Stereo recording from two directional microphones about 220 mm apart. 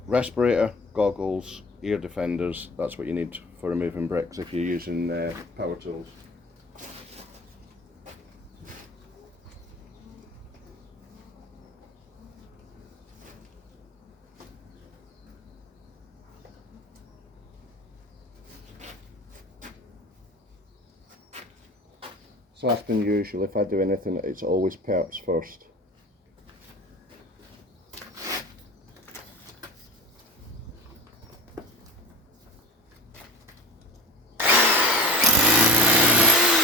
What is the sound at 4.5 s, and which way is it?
Speech, 35° right (ahead or behind).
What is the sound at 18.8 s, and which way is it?
Zipper, 30° right (ahead or behind).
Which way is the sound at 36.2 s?
Centre (ahead or behind).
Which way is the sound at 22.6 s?
45° right (ahead or behind).